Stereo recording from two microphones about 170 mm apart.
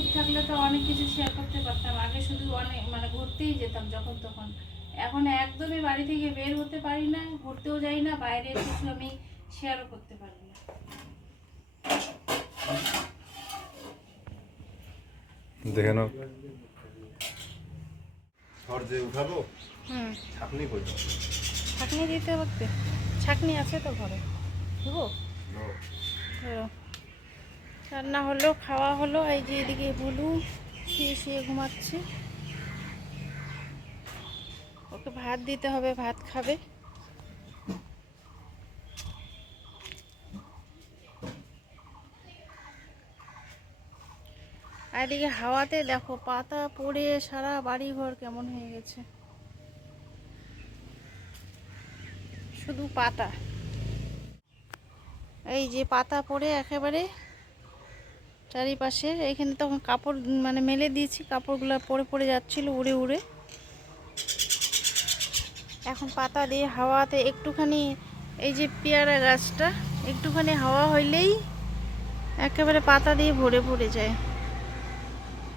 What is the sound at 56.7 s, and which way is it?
A woman's voice, centre (ahead or behind).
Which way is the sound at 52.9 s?
Centre (ahead or behind).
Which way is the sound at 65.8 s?
5° left (ahead or behind).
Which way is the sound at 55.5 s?
5° right (ahead or behind).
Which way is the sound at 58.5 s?
Centre (ahead or behind).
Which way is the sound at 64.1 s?
40° left (ahead or behind).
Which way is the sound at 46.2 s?
10° right (ahead or behind).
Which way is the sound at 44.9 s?
5° left (ahead or behind).